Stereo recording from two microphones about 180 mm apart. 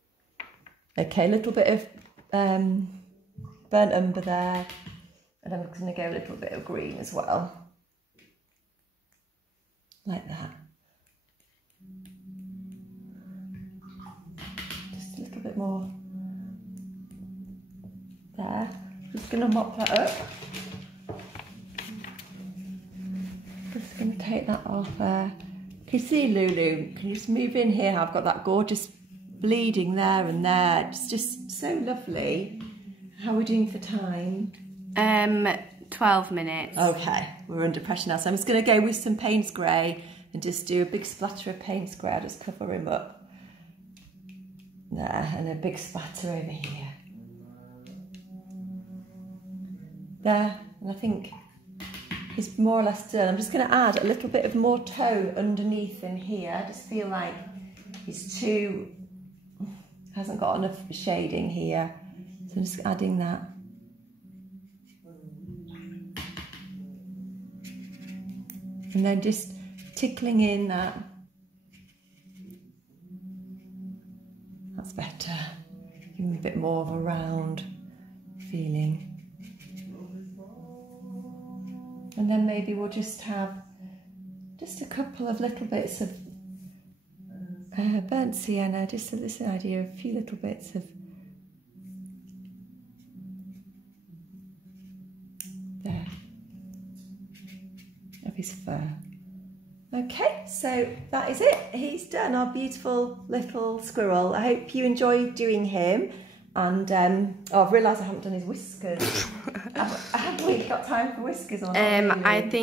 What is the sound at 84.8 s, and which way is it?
A woman's voice, 30° right (ahead or behind).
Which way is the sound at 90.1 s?
40° right (ahead or behind).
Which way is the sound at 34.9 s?
10° right (ahead or behind).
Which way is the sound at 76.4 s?
40° right (ahead or behind).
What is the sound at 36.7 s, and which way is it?
Speech, 25° right (ahead or behind).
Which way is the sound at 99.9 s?
25° right (ahead or behind).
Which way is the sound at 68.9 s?
45° right (ahead or behind).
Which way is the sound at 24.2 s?
40° right (ahead or behind).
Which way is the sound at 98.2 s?
40° right (ahead or behind).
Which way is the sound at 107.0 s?
40° right (ahead or behind).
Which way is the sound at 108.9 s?
Centre (ahead or behind).